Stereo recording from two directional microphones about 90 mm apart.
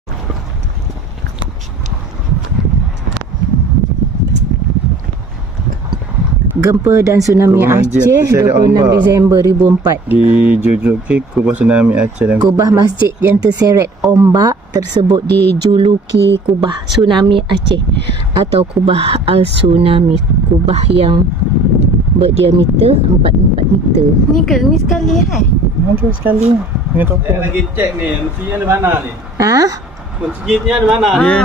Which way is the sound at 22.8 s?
90° right.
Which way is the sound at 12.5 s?
35° right (ahead or behind).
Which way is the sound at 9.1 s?
30° right (ahead or behind).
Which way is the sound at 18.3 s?
85° right.